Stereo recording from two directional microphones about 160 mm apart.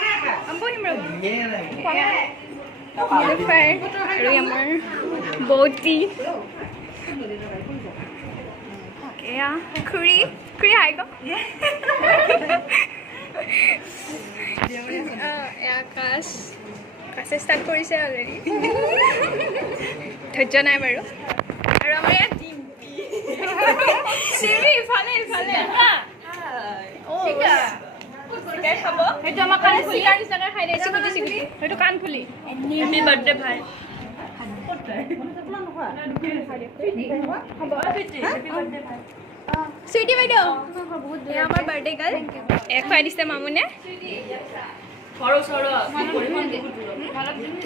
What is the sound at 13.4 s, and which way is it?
A woman's voice, 25° left (ahead or behind).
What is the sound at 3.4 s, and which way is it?
A woman's voice, 15° left (ahead or behind).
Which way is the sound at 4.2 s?
30° left (ahead or behind).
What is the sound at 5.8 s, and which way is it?
A woman's voice, 45° left (ahead or behind).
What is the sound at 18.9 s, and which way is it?
Snicker, 75° right (ahead or behind).